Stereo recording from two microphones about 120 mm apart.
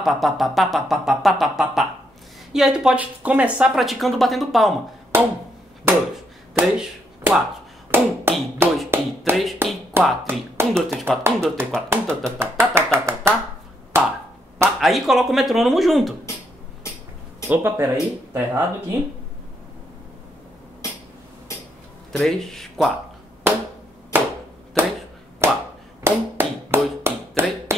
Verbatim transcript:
pá, pá, pá, pá, pá, pá, pá, pá, pá, pá. E aí tu pode começar praticando batendo palma. Um, dois, três, quatro. Um, e dois, e três, e quatro. E um, dois, três, quatro. Um, dois, três, quatro. Um, tá, tá, tá, tá, tá, tá, tá, pá, pá. Aí coloca o metrônomo junto. Opa, peraí, tá errado aqui. Três, quatro. Um, dois, três, quatro. Um, e dois, e três, e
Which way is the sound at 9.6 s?
20° right (ahead or behind).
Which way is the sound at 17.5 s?
20° right (ahead or behind).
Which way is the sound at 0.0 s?
Centre (ahead or behind).